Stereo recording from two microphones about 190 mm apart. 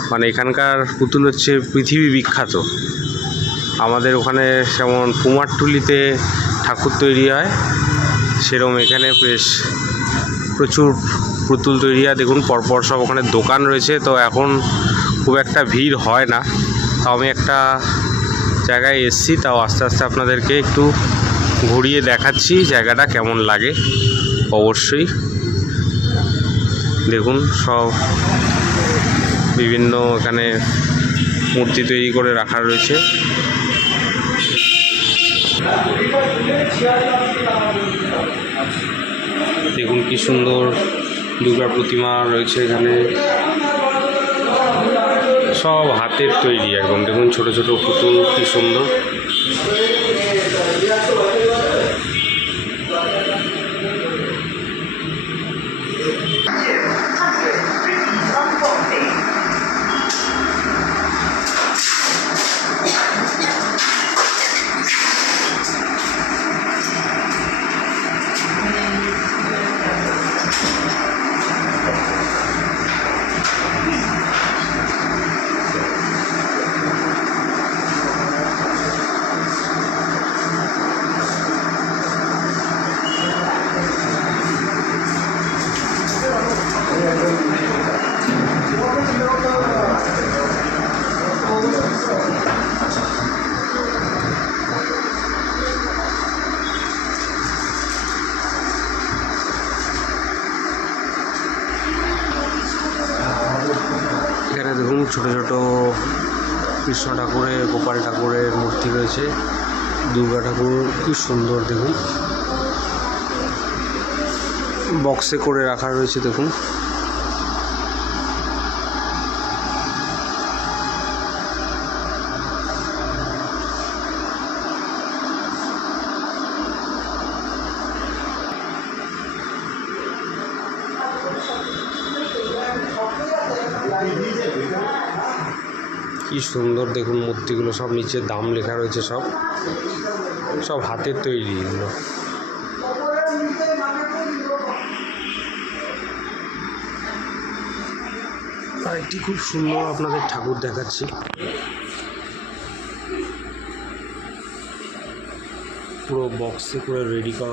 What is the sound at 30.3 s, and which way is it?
Speech, 5° left (ahead or behind).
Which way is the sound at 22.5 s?
5° right (ahead or behind).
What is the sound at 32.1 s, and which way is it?
Speech, 35° left (ahead or behind).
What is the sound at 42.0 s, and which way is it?
Speech, 35° left (ahead or behind).